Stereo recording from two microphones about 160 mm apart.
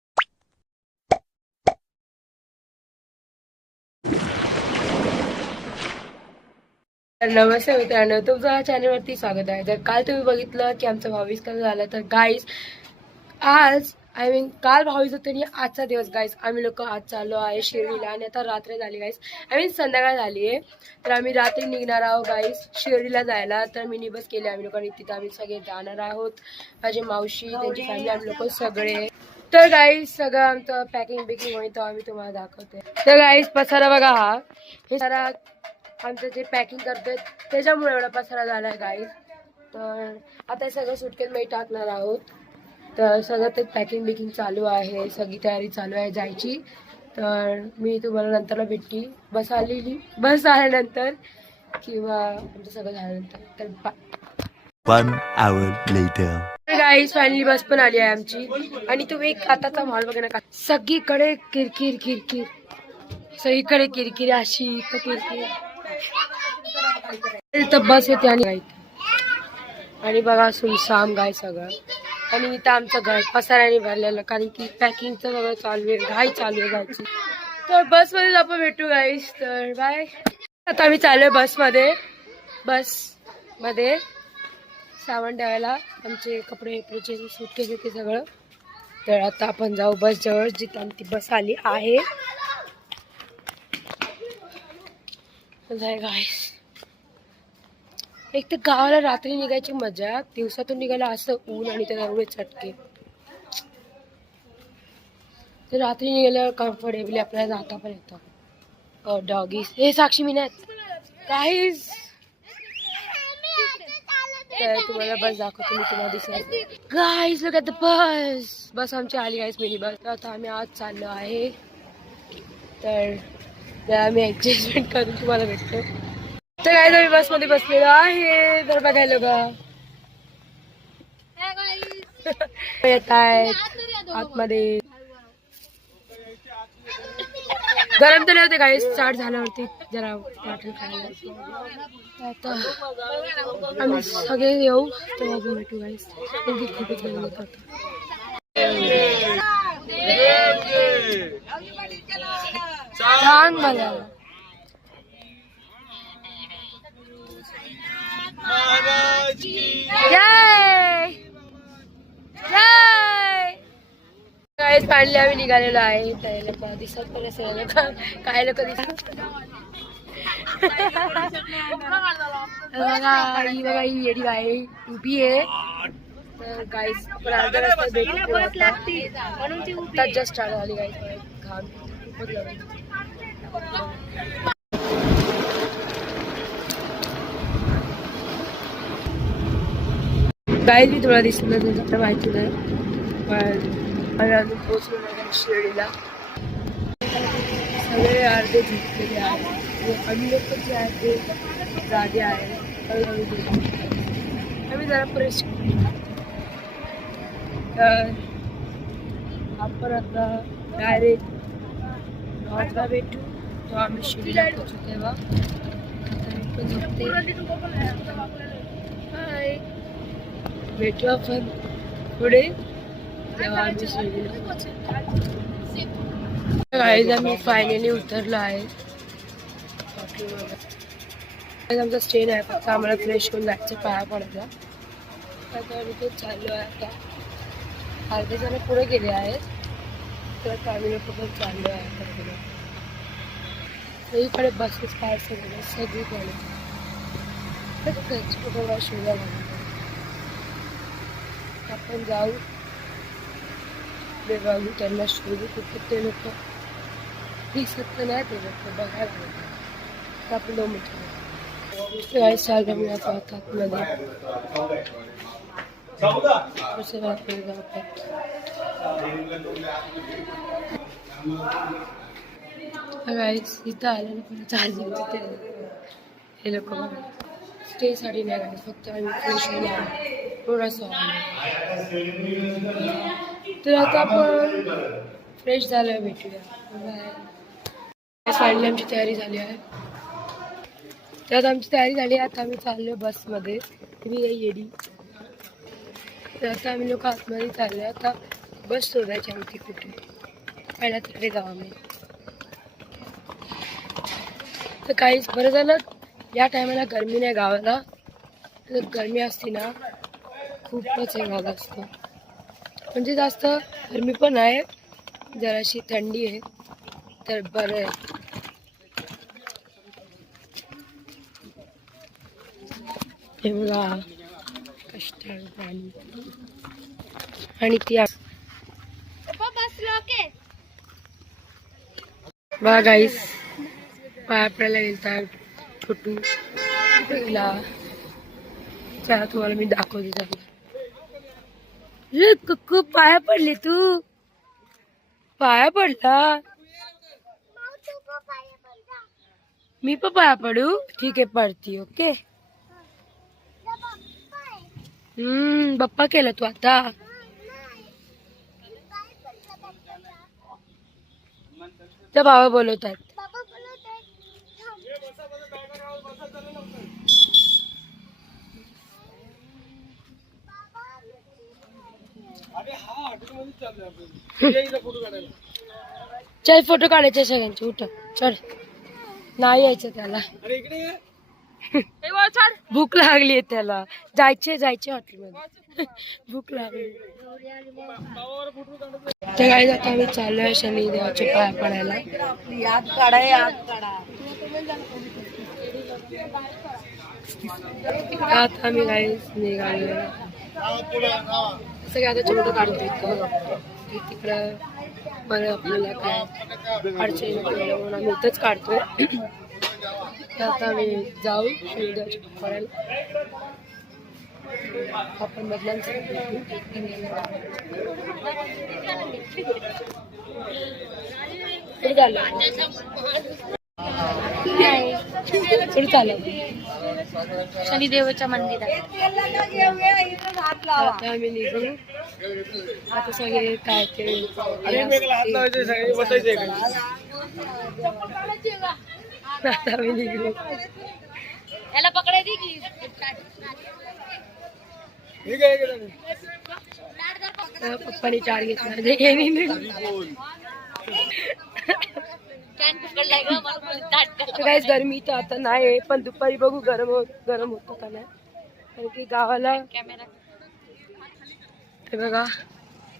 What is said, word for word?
नमस्ते मित्रांनो, तुमचं चॅनलवरती स्वागत आहे. तर काल तुम्ही बघितलं की आमचा भावीस कसं झाला. तर गाईज आज आय मीन काल भावीस होतं आणि आजचा दिवस गाईज आम्ही लोक आज चाललो आहे शिर्डीला. आणि आता रात्र झाली गाईज, आय मीन संध्याकाळ झाली आहे. तर आम्ही रात्री निघणार आहोत गाईज शिर्डीला जायला. तर मिनी बस केली आम्ही लोकांनी, तिथं आम्ही सगळे जाणार आहोत. माझी मावशी, त्यांची फॅमिली, आम्ही लोक सगळे. तर गाईज सगळं आमचं पॅकिंग बिकिंग होईल तर आम्ही तुम्हाला दाखवते. तर गाईज पसारा बघा, हा हे सारा आमचं जे पॅकिंग करते त्याच्यामुळे एवढा पसारा झाला आहे गाईज. तर आता सगळं सुटकेसमध्ये टाकणार आहोत. तर सगळं ते पॅकिंग बिकिंग चालू आहे, सगळी तयारी चालू आहे जायची. तर मी तुम्हाला नंतरला भेटती बस आलेली बस आल्यानंतर किंवा आमचं सगळं झाल्यानंतर. तर one hour later guys finally बस पण आली आहे आमची. आणि तुम्ही आताचा माहोल बघा ना, सगळीकडे किरकिर किरकिर, सगळीकडे किरकिर अशी तर किरकिर. तर बस येते आणि आणि बघा सुनसाम गाय सगळं. आणि इथं आमचं घर पसाऱ्याने भरलेलं, कारण की पॅकिंगचं सगळं चालू आहे, घाई चालू आहे जायची. तर बसमध्येच आपण भेटू गाईस. तर बाय. आता आम्ही चालू आहे बसमध्ये. बसमध्ये सामान ठेवायला आमचे कपडे हेपडेचे सुटकेस येते सगळं. तर आता आपण जाऊ बस जवळ, जिथं आमची बस आली आहे. गाईस एक तर गावाला रात्री निघायची मजा, दिवसातून निघायला असं ऊन आणि त्याला एवढे चटके. तर रात्री निघाल्यावर कम्फर्टेबली आपल्याला जाता पण येतं. डॉगीज हे साक्षी मी नाहीत काहीच. तर तुम्हाला बस दाखवतो मी, तुम्हाला दिसत गाईज. लोक आता बस बस आमची आली गाईज, मिनी बस. तर आता आम्ही आज चाललो आहे. तर आम्ही ऍडजस्टमेंट करून तुम्हाला भेटतो. तर काय आम्ही बसमध्ये बसलेलो आहे. तर बघायला का येत आहेत आतमध्ये. गरम तर होते काही स्टार्ट झाल्यावरती जरा वाटेल खायला. आता आम्ही सगळे येऊ तेव्हा भेटू गाईस. खूपच गरम होत. छान मजा. जय जय गाईस फायनली आम्ही निघालेलो आहे. त्या लोक दिसत पण असेल लोक, काय लोक दिसत बघा. ही बघा ही येडी बाई उभी आहे. तर गाईस आपण अर्ध्या रस्त्यात भेटू आता. जस्ट चालू झाली गाईस. घाम खूपच लागली. गाईज मी थोडा दिसला तुमचं माहिती नाही, पण अजून पोचलो नाही शिर्डीला. सगळे अर्धे झुकलेले आहेत. आम्ही लोक जे आहेत ते जागे आहे. आम्ही जरा प्रेस तर आपण आता डायरेक्ट घाटला भेटू तेव्हा आम्ही शिर्डीला पोचू. तेव्हा आता मी पण झोपते. हाय भेटू आपण पुढे तेव्हा आमची शिर्डीला. गाईज आम्ही फायनली उतरलो आहे. आमचा स्टे आहे, फक्त आम्हाला फ्रेश होऊन जायचं, पाया पडायचा. आता चाललो आहे आता अर्धे जण पुढे गेले आहेत तर आम्ही लोक पण चाललो आहे आता सगळीकडे बसेस काय सगळं सगळीकडे फोटोग्राफ शोधा आपण जाऊ बघू त्यांना शोधू कुठे ते लोक दिसत नाही ते लोक बघायला आपलं मोठं चाललं मी आता आतमध्ये कसं राहते जातात इथं आलेलं पण चार्जिंग तिथे हे लोक स्टेसाठी नाही राहिले फक्त आम्ही फ्रेश व्हायला थोडासा तर आता आपण फ्रेश झाल्यावर भेटूया फायनली आमची तयारी झाली आहे त्यात आमची तयारी झाली आता आम्ही चाललो बसमध्ये मी येडी तर आता आम्ही लोक आतमध्ये चाललो आता बस शोधायची आमची कुठे पहिला तिकडे जाऊ आम्ही तर काहीच बरं झालं या टायमाला गरमी नाही गावाला तर गरमी असते ना खूपच हे गाव असतं म्हणजे जास्त गरमी पण आहे जराशी थंडी आहे तर बरं आहे हे बघा कष्ट प्राणी आणि ती बघा गाईस पायापडायला गेलता छोटू गेला चला तुम्हाला मी दाखवते त्याला कुक्कू पाया पडले तू पाया पडला मी पण पाया पडू ठीक आहे पडती ओके हम्म बाप्पा केला तू आता त्या बाबा बोलवतात चल फोटो काढायचे सगळ्यांचे उठ चल नाही यायचं त्याला भूक लागली त्याला जायचे जायचे हॉटेलमध्ये भूक लागली त्या गाडी आता आम्ही चाललोय शनी देवाचे पाय पडायला याद काढा याद काढा आता आम्ही गाईस निघालो सगळे आता छोटं काढतो तिकडं बरं आपल्याला काय अडचणी म्हणून आम्ही इथंच काढतोय आता आम्ही जाऊ शनिदेवाच्या पडायला आपण बदलांचं झालं पुढे चालेल शनिदेवाच्या मंदिरात आता आम्ही निघू आता सगळे काय ते आता आम्ही निघू याला पकडायची की पप्पानी चार घेतला काहीच गरमी तर आता नाही पण दुपारी बघू गरम गरम होतं का नाही कारण की गावाला तर बघा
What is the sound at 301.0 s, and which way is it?
Speech, centre (ahead or behind).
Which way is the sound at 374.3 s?
15° left (ahead or behind).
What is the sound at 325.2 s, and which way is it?
Speech, 55° left (ahead or behind).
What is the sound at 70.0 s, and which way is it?
Speech, 20° left (ahead or behind).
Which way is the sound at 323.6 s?
25° left (ahead or behind).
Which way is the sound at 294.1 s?
40° right (ahead or behind).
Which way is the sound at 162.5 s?
5° left (ahead or behind).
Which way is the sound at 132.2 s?
15° left (ahead or behind).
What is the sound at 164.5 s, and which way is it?
Speech, centre (ahead or behind).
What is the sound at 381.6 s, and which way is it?
Speech, 15° left (ahead or behind).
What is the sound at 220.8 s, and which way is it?
Speech, 5° left (ahead or behind).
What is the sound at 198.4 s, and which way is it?
Speech, 55° left (ahead or behind).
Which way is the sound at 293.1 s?
Centre (ahead or behind).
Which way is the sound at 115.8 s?
35° left (ahead or behind).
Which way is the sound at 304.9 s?
Centre (ahead or behind).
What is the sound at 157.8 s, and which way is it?
Child singing, 50° left (ahead or behind).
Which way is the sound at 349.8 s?
5° left (ahead or behind).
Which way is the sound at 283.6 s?
Centre (ahead or behind).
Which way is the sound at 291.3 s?
Centre (ahead or behind).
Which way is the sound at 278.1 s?
Centre (ahead or behind).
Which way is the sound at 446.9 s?
80° left.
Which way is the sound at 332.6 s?
10° left (ahead or behind).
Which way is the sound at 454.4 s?
Centre (ahead or behind).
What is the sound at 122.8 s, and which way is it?
Speech, 5° left (ahead or behind).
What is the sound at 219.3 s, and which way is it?
Speech, centre (ahead or behind).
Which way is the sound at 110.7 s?
65° left (ahead or behind).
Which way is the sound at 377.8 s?
20° left (ahead or behind).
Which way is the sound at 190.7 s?
5° left (ahead or behind).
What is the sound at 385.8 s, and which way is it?
Speech, 30° left (ahead or behind).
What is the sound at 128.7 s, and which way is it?
Speech, 30° left (ahead or behind).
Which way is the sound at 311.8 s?
Centre (ahead or behind).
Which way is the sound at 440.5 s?
25° left (ahead or behind).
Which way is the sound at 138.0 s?
5° left (ahead or behind).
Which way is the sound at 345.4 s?
5° left (ahead or behind).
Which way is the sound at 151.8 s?
10° left (ahead or behind).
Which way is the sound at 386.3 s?
20° left (ahead or behind).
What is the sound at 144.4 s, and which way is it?
Speech, 5° left (ahead or behind).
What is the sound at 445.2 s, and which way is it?
A woman's voice, 5° right (ahead or behind).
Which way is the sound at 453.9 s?
35° left (ahead or behind).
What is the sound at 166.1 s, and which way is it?
Speech, 35° left (ahead or behind).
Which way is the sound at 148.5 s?
40° right (ahead or behind).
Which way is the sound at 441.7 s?
35° left (ahead or behind).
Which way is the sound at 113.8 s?
25° left (ahead or behind).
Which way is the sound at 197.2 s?
55° left (ahead or behind).